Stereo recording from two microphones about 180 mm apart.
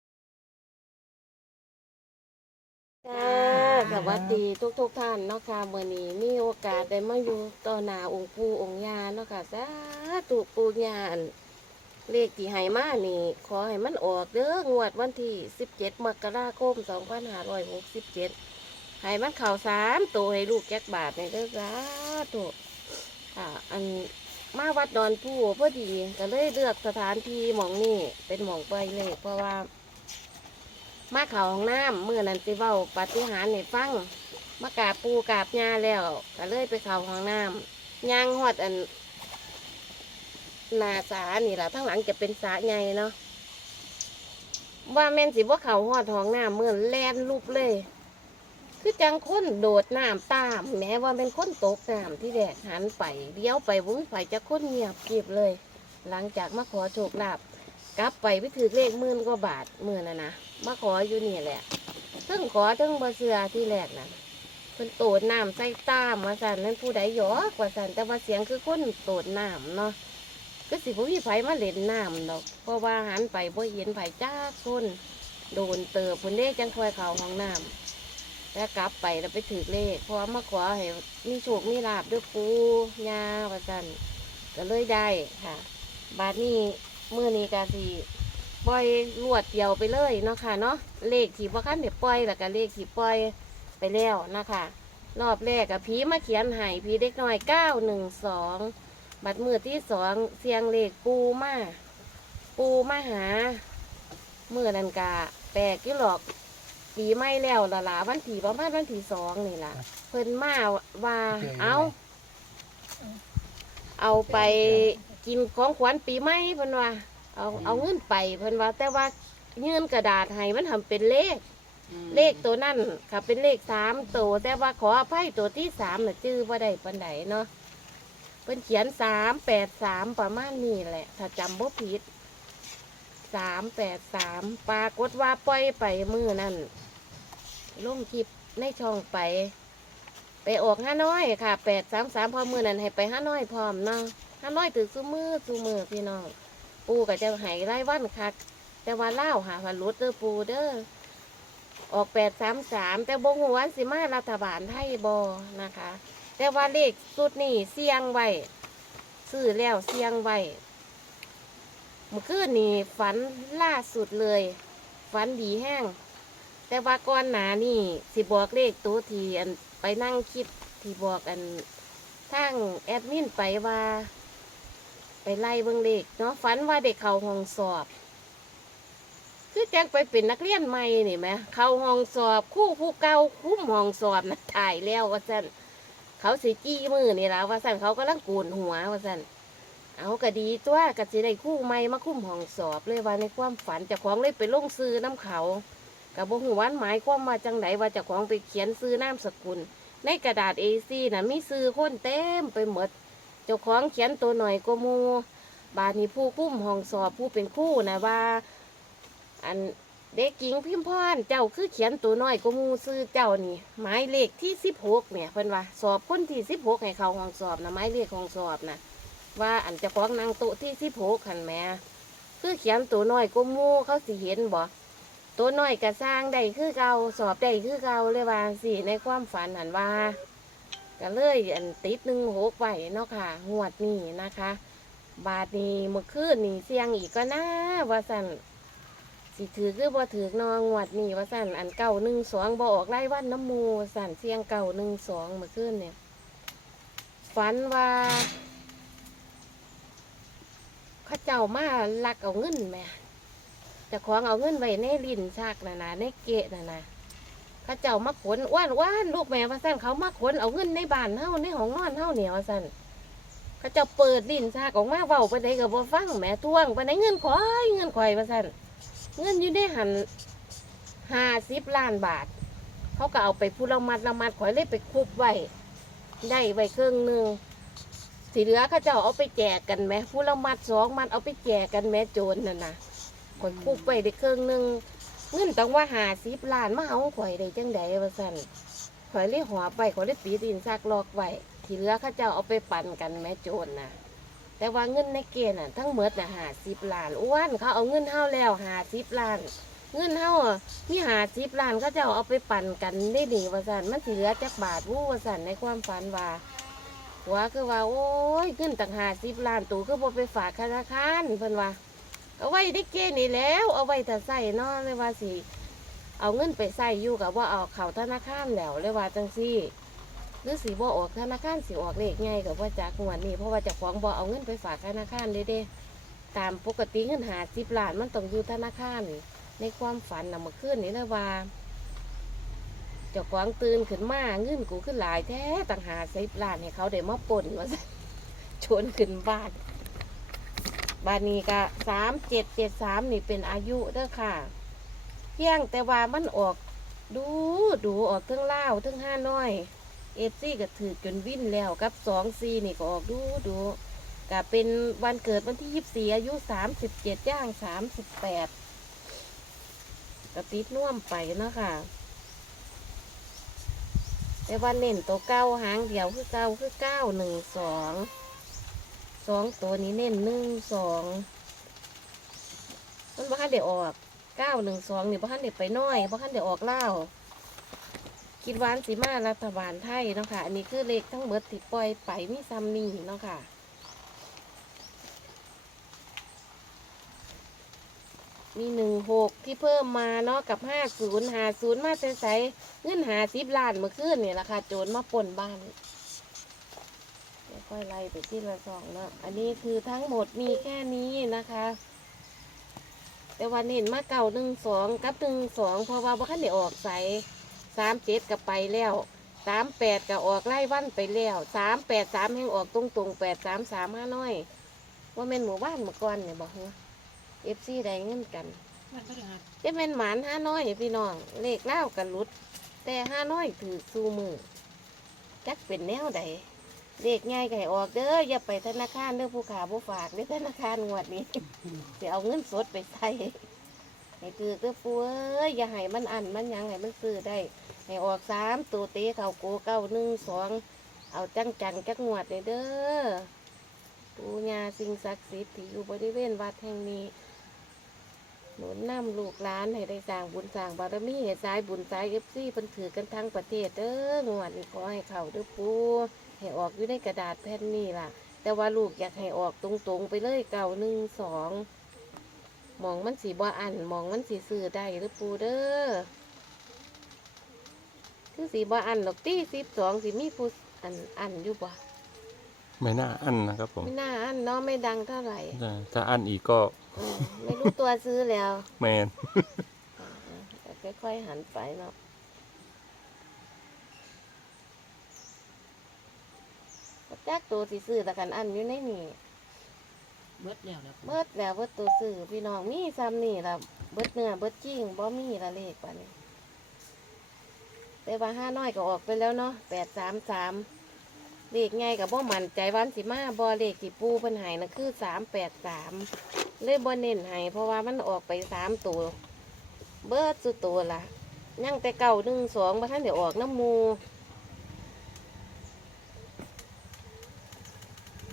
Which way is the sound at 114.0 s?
10° right (ahead or behind).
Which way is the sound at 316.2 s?
15° right (ahead or behind).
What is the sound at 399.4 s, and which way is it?
Speech, 10° right (ahead or behind).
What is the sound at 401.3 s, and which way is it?
Speech, 10° right (ahead or behind).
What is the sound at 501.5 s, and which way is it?
Speech, 10° right (ahead or behind).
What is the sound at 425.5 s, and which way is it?
Speech, 10° right (ahead or behind).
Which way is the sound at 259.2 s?
15° right (ahead or behind).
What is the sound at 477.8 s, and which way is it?
Speech, 5° right (ahead or behind).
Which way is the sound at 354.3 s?
10° right (ahead or behind).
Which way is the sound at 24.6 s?
10° right (ahead or behind).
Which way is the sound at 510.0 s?
5° right (ahead or behind).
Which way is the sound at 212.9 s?
15° right (ahead or behind).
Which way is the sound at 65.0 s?
10° right (ahead or behind).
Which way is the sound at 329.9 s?
10° right (ahead or behind).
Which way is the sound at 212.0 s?
15° right (ahead or behind).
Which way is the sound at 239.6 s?
15° right (ahead or behind).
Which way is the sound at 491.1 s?
15° right (ahead or behind).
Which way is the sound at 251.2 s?
10° right (ahead or behind).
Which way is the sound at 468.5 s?
Centre (ahead or behind).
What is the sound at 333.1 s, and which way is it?
Speech, 10° right (ahead or behind).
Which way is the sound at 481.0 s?
10° right (ahead or behind).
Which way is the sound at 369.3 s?
15° right (ahead or behind).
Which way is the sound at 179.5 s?
10° right (ahead or behind).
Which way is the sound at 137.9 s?
15° right (ahead or behind).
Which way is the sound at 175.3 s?
10° right (ahead or behind).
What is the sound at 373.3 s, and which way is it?
Speech, 15° right (ahead or behind).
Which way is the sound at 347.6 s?
15° right (ahead or behind).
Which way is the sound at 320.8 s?
10° right (ahead or behind).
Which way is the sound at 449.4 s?
Centre (ahead or behind).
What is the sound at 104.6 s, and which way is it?
Speech, 10° right (ahead or behind).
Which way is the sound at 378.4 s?
10° right (ahead or behind).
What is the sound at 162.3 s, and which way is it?
Speech, 10° right (ahead or behind).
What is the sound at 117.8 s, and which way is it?
A woman's voice, 15° right (ahead or behind).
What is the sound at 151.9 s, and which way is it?
Speech, 10° right (ahead or behind).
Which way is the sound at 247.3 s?
15° right (ahead or behind).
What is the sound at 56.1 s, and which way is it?
Speech, 10° right (ahead or behind).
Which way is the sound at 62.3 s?
10° right (ahead or behind).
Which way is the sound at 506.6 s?
5° right (ahead or behind).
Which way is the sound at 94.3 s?
10° right (ahead or behind).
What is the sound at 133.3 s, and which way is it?
Speech, 10° right (ahead or behind).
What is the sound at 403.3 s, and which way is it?
Speech, 10° right (ahead or behind).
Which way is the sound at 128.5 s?
10° right (ahead or behind).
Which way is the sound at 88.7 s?
10° right (ahead or behind).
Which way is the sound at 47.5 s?
10° right (ahead or behind).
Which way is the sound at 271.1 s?
10° right (ahead or behind).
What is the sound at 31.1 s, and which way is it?
Speech, 10° right (ahead or behind).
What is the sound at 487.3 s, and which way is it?
Speech, 10° right (ahead or behind).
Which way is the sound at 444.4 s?
5° right (ahead or behind).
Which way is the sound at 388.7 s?
10° right (ahead or behind).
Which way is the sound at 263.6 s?
10° right (ahead or behind).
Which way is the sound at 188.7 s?
10° right (ahead or behind).